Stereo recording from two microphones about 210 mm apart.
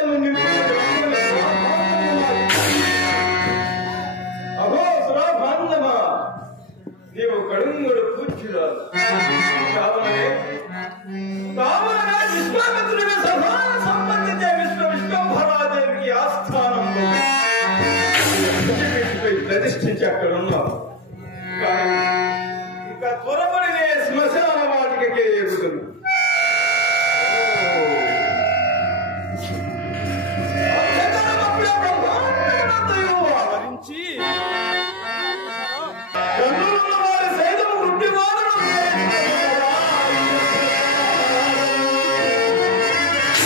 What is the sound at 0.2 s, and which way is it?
Music, 50° left (ahead or behind).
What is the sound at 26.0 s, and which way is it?
Harmonica, 50° left (ahead or behind).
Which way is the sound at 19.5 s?
50° left (ahead or behind).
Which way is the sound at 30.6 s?
50° left (ahead or behind).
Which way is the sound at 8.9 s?
50° left (ahead or behind).